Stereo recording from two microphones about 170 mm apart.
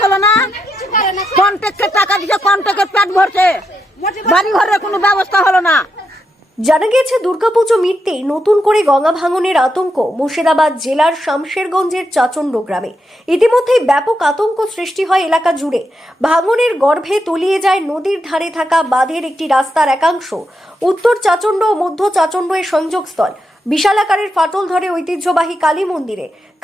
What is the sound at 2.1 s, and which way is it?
A woman's voice, centre (ahead or behind).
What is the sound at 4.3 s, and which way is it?
A woman's voice, centre (ahead or behind).